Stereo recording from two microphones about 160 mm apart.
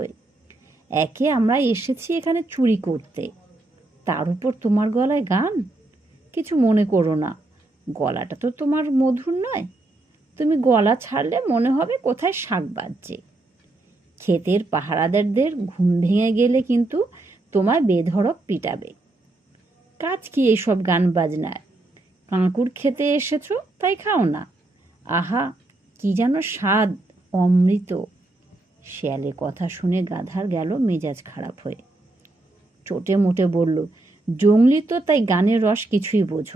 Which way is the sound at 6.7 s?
15° right (ahead or behind).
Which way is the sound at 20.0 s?
15° right (ahead or behind).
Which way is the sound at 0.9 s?
15° right (ahead or behind).